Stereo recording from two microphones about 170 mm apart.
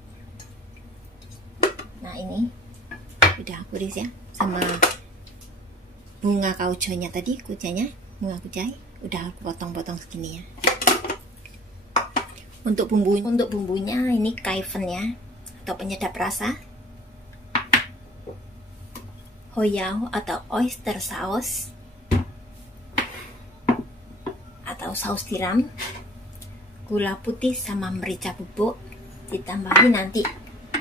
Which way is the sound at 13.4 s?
25° left (ahead or behind).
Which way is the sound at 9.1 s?
50° right (ahead or behind).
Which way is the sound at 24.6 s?
10° left (ahead or behind).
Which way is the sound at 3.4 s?
50° right (ahead or behind).